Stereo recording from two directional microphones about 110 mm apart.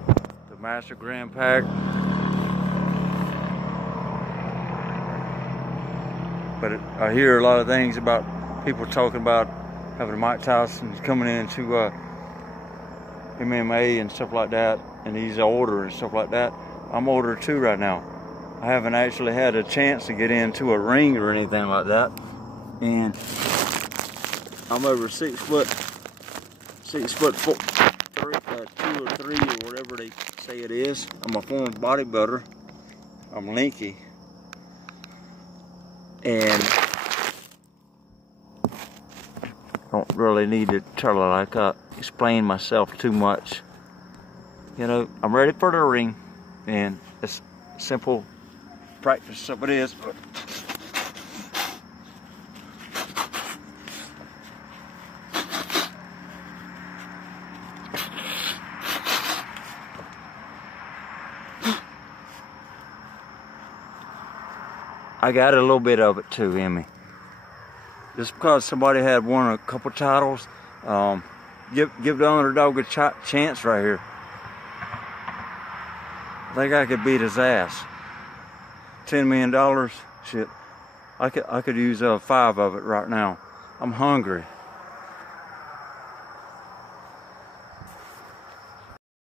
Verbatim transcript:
The Master Grand Pack. But it, I hear a lot of things about people talking about having Mike Tyson coming into uh, M M A and stuff like that, and he's older and stuff like that. I'm older too right now. I haven't actually had a chance to get into a ring or anything like that, and I'm over six foot, six foot four, three, uh, two or three or whatever they say it is. I'm a former bodybuilder. I'm lanky, and don't really need to tell her like I explain myself too much. You know, I'm ready for the ring, and it's simple practice stuff it is. But I got a little bit of it too in me. Just because somebody had won a couple titles, um, give give the underdog a ch chance right here. I think I could beat his ass. Ten million dollars, shit. I could I could use uh, five of it right now. I'm hungry.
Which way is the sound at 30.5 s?
30° left (ahead or behind).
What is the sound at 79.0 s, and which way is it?
A man's voice, 5° left (ahead or behind).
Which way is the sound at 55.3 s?
10° right (ahead or behind).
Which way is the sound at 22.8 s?
50° left (ahead or behind).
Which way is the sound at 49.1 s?
Centre (ahead or behind).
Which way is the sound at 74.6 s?
5° right (ahead or behind).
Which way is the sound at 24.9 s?
35° left (ahead or behind).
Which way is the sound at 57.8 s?
10° right (ahead or behind).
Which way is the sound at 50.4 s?
Centre (ahead or behind).